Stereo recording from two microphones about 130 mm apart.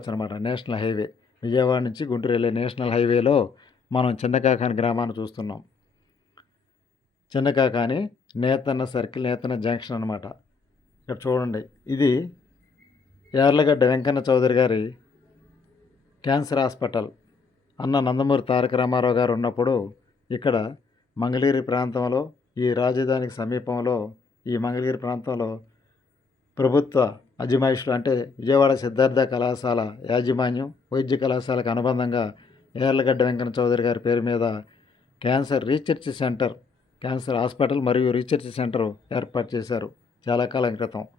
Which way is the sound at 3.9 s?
45° left (ahead or behind).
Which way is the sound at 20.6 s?
30° left (ahead or behind).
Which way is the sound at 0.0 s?
35° left (ahead or behind).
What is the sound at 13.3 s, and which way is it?
Speech, 30° left (ahead or behind).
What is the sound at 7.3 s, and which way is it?
Speech, 35° left (ahead or behind).